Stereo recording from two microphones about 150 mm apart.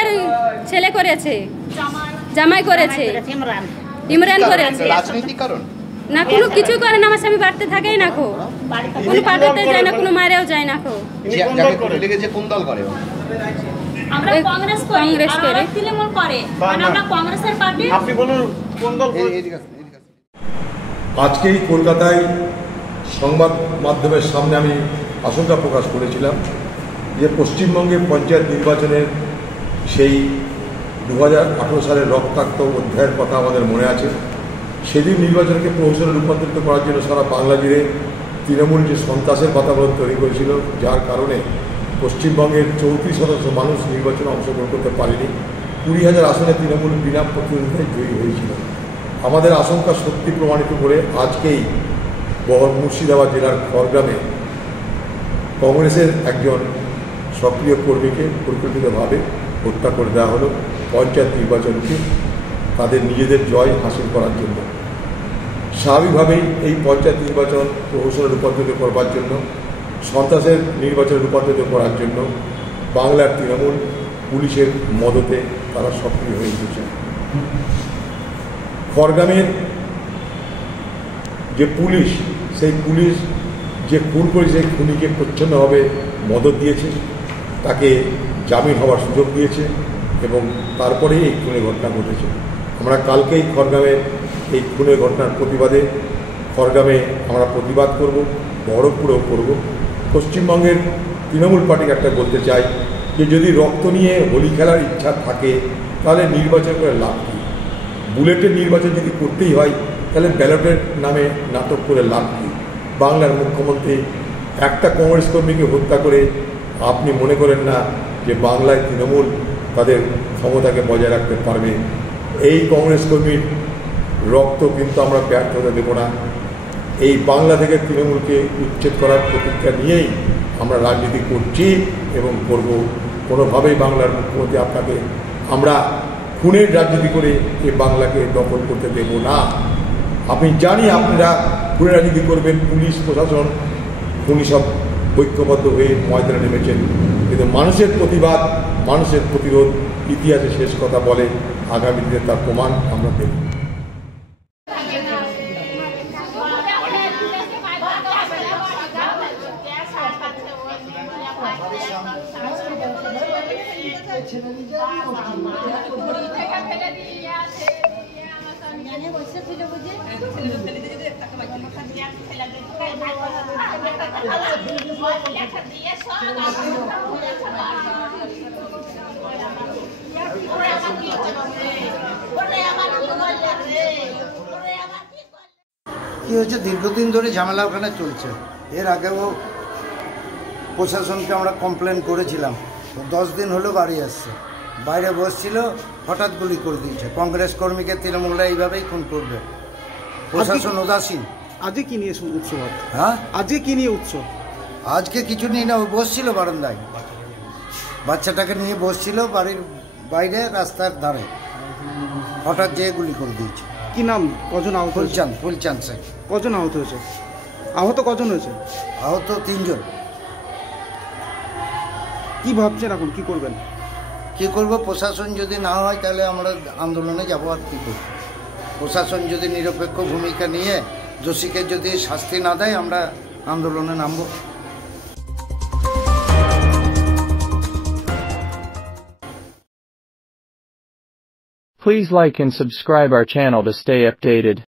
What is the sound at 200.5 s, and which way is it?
Speech, 15° right (ahead or behind).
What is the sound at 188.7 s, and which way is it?
A man's voice, 20° right (ahead or behind).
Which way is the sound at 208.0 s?
15° right (ahead or behind).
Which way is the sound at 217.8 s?
10° right (ahead or behind).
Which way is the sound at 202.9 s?
15° right (ahead or behind).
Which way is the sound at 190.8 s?
20° right (ahead or behind).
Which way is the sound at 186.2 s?
15° right (ahead or behind).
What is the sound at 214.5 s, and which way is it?
Speech, 10° right (ahead or behind).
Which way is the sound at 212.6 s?
15° right (ahead or behind).